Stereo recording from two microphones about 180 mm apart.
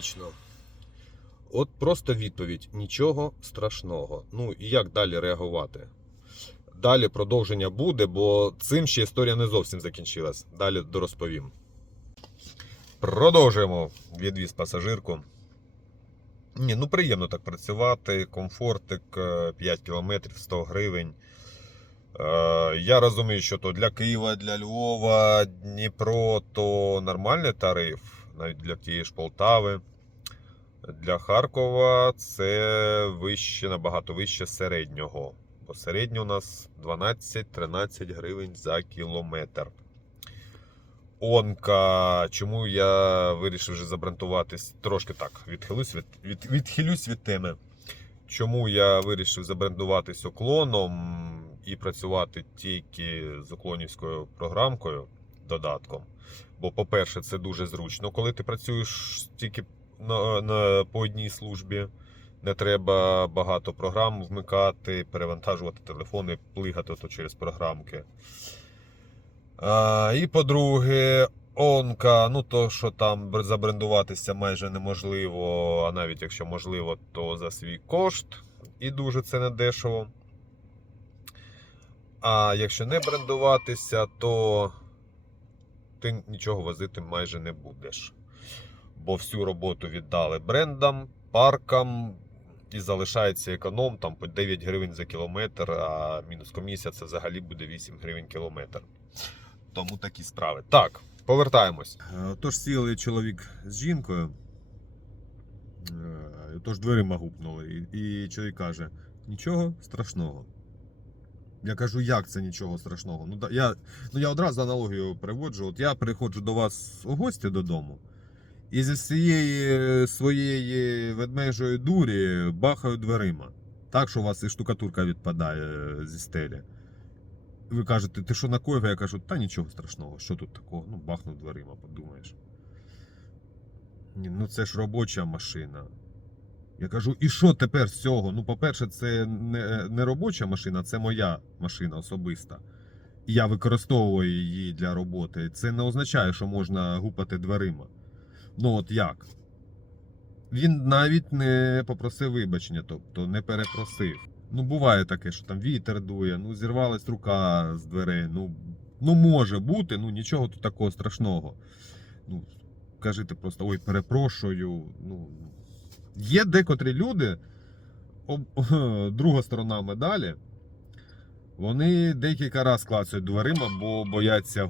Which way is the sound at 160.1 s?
Centre (ahead or behind).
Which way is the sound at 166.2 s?
Centre (ahead or behind).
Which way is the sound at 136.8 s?
Centre (ahead or behind).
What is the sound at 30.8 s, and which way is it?
Speech, 10° left (ahead or behind).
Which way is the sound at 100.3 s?
5° left (ahead or behind).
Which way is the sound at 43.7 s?
10° left (ahead or behind).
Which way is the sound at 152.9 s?
5° right (ahead or behind).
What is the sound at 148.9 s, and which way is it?
A man's voice, centre (ahead or behind).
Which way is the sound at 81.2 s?
10° left (ahead or behind).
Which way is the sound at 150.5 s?
Centre (ahead or behind).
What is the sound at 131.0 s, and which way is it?
A man's voice, centre (ahead or behind).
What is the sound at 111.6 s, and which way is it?
Speech, centre (ahead or behind).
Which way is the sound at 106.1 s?
Centre (ahead or behind).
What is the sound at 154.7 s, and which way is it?
Speech, 5° right (ahead or behind).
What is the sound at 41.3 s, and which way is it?
Speech, 15° left (ahead or behind).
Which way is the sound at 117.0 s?
Centre (ahead or behind).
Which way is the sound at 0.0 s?
Centre (ahead or behind).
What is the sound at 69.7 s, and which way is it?
Speech, 10° left (ahead or behind).